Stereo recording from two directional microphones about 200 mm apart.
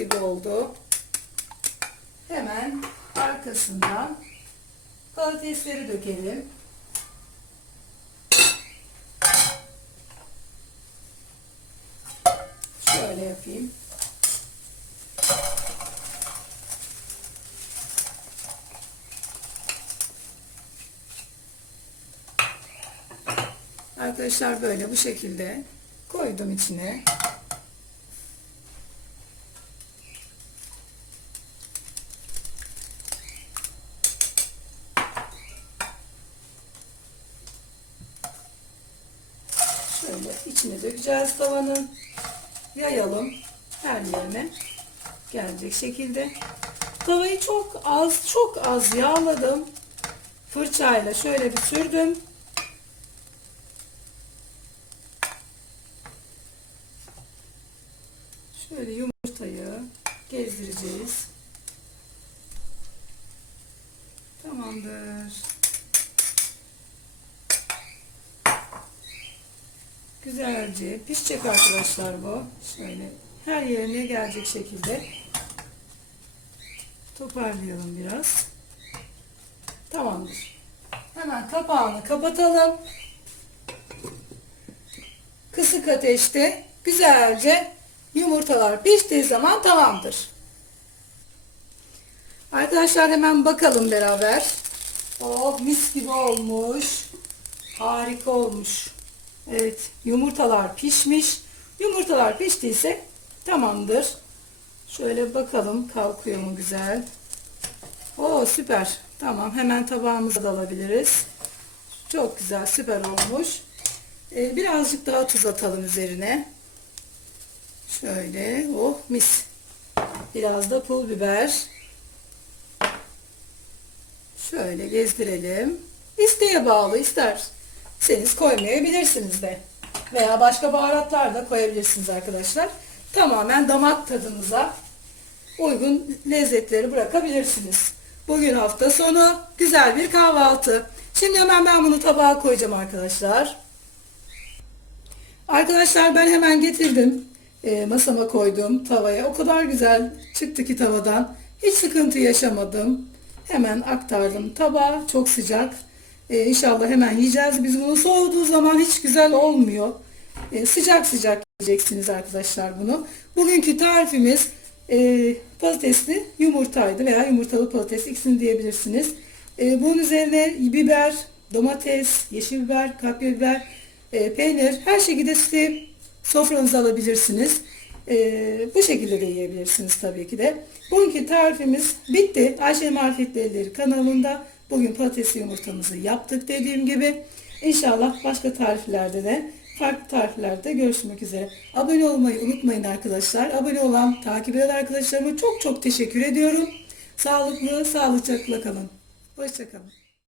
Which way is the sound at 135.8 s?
50° left (ahead or behind).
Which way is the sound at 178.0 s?
50° left (ahead or behind).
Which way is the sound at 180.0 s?
45° left (ahead or behind).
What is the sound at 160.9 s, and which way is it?
Speech, 50° left (ahead or behind).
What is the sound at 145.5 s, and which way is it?
A woman's voice, 50° left (ahead or behind).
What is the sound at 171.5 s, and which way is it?
Speech, 45° left (ahead or behind).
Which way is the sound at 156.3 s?
50° left (ahead or behind).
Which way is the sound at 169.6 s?
45° left (ahead or behind).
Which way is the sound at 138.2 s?
55° left (ahead or behind).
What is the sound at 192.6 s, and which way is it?
Speech, 50° left (ahead or behind).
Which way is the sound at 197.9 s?
50° left (ahead or behind).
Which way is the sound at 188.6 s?
40° left (ahead or behind).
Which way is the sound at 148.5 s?
55° left (ahead or behind).